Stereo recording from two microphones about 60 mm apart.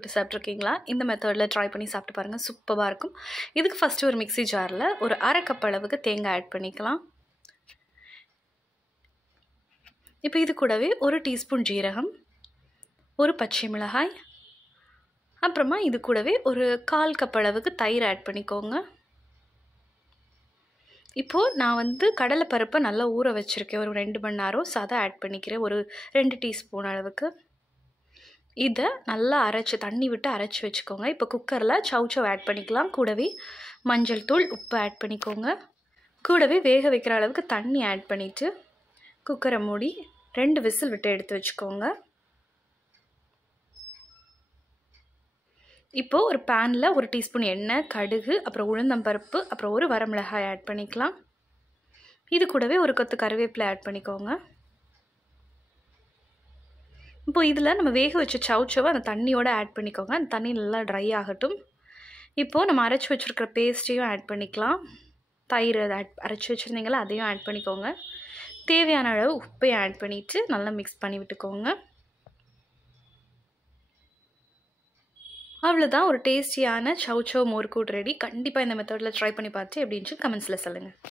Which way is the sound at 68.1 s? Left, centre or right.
Centre.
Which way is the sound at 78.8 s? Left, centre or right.
Centre.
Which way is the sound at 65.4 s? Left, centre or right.
Centre.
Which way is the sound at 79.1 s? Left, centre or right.
Centre.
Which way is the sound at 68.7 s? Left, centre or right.
Centre.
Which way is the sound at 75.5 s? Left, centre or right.
Centre.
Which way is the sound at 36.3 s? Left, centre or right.
Centre.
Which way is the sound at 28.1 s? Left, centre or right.
Centre.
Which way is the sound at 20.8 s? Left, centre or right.
Centre.